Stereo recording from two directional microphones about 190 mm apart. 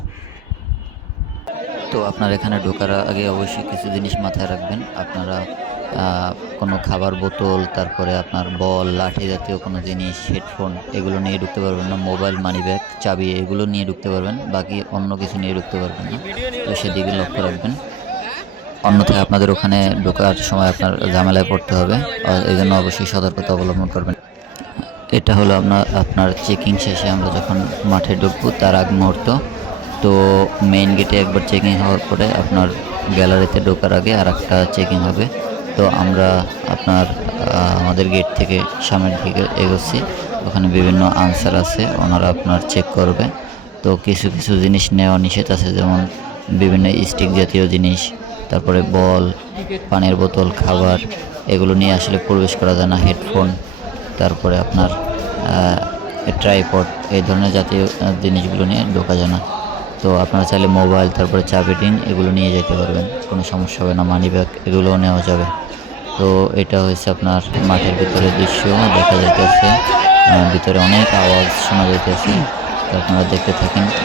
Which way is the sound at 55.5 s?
45° right (ahead or behind).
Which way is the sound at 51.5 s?
40° right (ahead or behind).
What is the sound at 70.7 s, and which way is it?
Speech, 35° right (ahead or behind).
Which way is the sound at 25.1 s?
50° right (ahead or behind).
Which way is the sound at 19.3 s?
50° right (ahead or behind).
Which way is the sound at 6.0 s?
40° right (ahead or behind).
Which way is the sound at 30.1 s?
40° right (ahead or behind).